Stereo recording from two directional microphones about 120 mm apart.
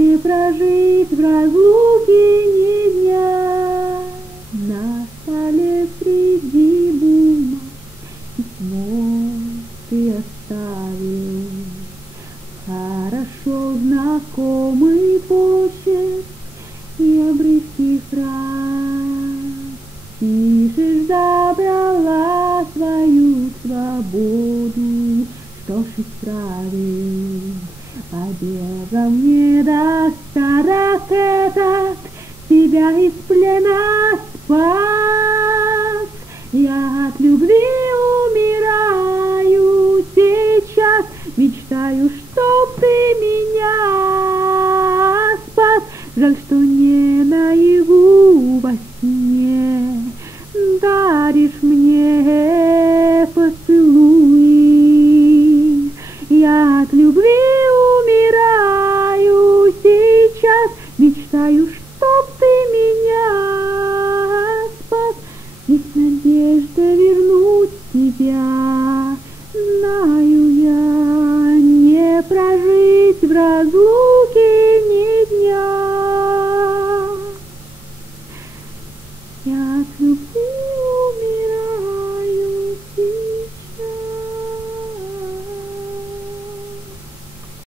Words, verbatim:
Не прожить в разлуке ни дня, на столе среди бумаг письмо ты оставил. Хорошо знакомый почерк и обрывки фраз. Пишешь, забрала свою свободу, что ж исправил. Побегом не даст старак этот тебя из плена спас. Я от любви умираю сейчас, мечтаю, чтоб ты меня спас. Жаль, что не наяву во сне даришь мне поцелуи. Я от любви умираю сейчас, мечтаю, чтоб ты меня спас. Есть надежда вернуть тебя, знаю я, не прожить в разлуке ни дня. Я от любви умираю сейчас.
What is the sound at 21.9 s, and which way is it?
Female singing, 25° right (ahead or behind).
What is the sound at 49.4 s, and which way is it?
Music, 25° right (ahead or behind).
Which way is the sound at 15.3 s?
20° right (ahead or behind).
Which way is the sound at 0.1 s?
25° right (ahead or behind).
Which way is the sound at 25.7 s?
25° right (ahead or behind).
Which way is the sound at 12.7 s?
25° right (ahead or behind).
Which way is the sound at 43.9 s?
25° right (ahead or behind).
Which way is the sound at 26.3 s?
25° right (ahead or behind).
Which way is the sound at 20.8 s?
25° right (ahead or behind).